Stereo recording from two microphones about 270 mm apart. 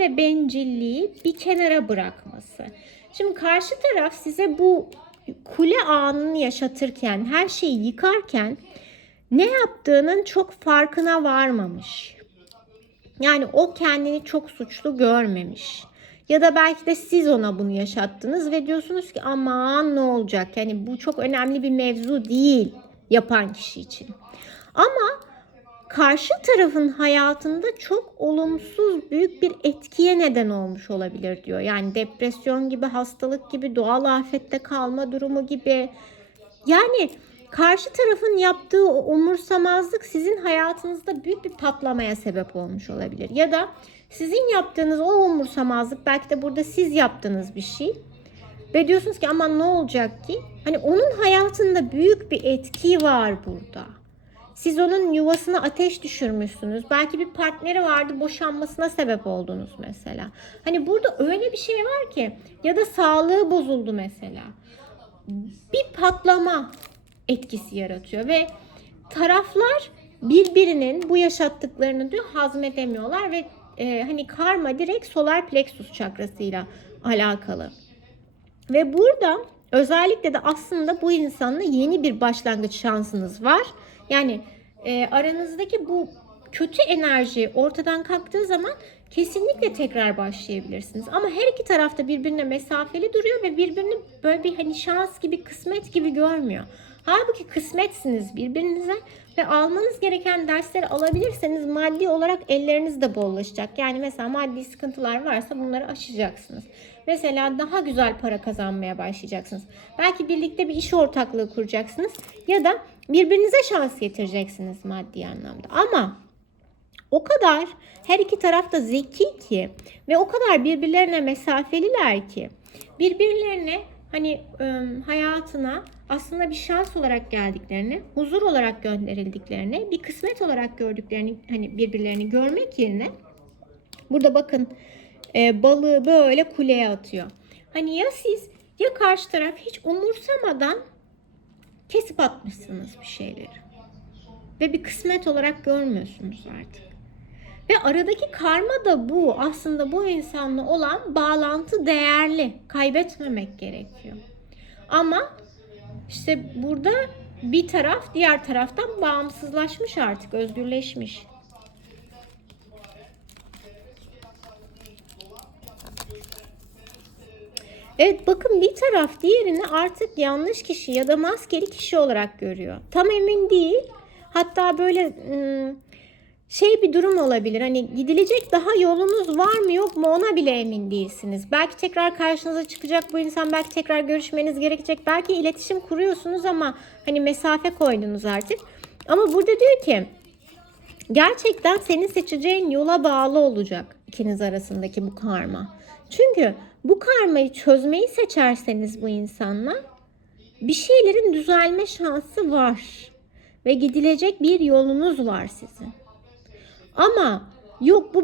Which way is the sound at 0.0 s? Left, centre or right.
Right.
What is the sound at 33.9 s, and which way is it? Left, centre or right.
A child's voice, centre.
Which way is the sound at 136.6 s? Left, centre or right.
Right.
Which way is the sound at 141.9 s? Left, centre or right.
Right.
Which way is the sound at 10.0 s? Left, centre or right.
Centre.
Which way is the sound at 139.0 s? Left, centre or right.
Right.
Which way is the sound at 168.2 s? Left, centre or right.
Centre.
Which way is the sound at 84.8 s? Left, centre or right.
Centre.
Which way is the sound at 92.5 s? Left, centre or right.
Centre.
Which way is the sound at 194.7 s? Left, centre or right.
Centre.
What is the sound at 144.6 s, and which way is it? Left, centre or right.
A woman's voice, right.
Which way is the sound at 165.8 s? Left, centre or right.
Centre.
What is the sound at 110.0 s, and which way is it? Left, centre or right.
A woman's voice, right.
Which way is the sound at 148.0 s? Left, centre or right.
Right.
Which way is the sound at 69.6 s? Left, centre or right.
Centre.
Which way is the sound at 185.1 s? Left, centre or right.
Centre.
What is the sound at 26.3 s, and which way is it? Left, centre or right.
A child's voice, centre.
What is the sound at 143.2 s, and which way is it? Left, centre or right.
A woman's voice, right.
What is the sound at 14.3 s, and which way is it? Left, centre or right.
A woman's voice, centre.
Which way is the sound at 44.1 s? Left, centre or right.
Centre.